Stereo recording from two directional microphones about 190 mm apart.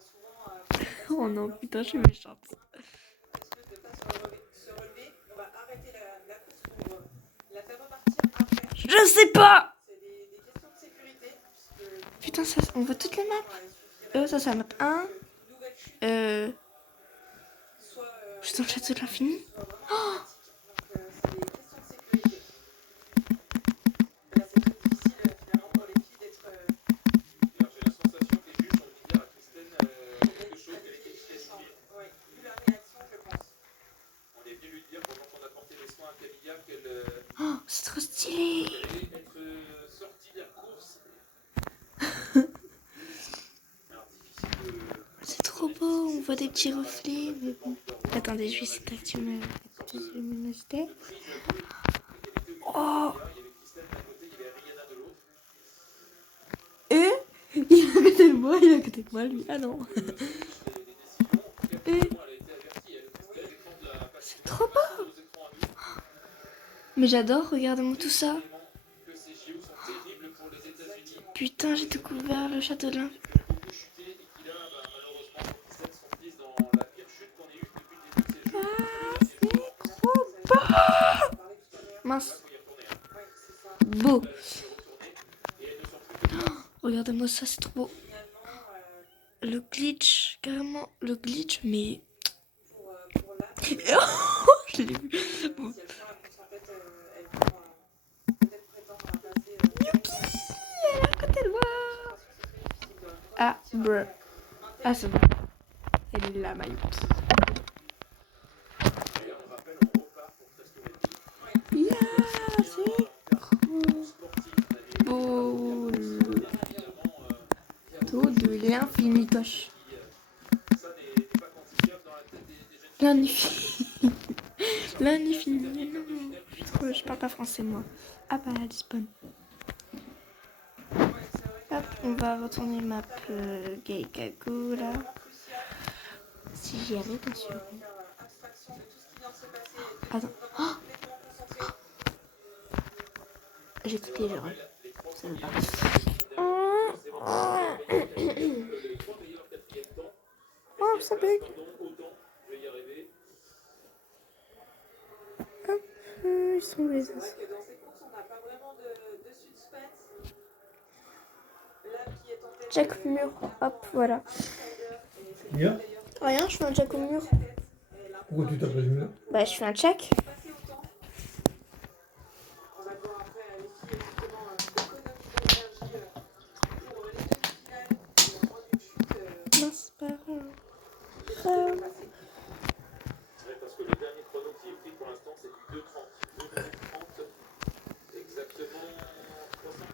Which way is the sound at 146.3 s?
10° left (ahead or behind).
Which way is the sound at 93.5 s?
10° right (ahead or behind).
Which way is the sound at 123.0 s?
10° right (ahead or behind).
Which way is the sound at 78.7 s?
10° right (ahead or behind).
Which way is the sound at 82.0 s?
5° right (ahead or behind).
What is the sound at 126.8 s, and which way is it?
Speech, 5° right (ahead or behind).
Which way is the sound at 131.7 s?
5° right (ahead or behind).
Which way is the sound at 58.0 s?
Centre (ahead or behind).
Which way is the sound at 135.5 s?
10° right (ahead or behind).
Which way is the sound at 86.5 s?
5° left (ahead or behind).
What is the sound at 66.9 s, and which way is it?
Speech, 15° left (ahead or behind).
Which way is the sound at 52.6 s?
5° right (ahead or behind).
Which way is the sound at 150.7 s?
10° left (ahead or behind).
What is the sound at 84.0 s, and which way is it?
Speech, centre (ahead or behind).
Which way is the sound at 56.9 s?
15° right (ahead or behind).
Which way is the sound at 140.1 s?
Centre (ahead or behind).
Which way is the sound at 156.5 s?
10° left (ahead or behind).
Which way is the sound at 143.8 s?
5° right (ahead or behind).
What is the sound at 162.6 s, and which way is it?
Speech, 5° left (ahead or behind).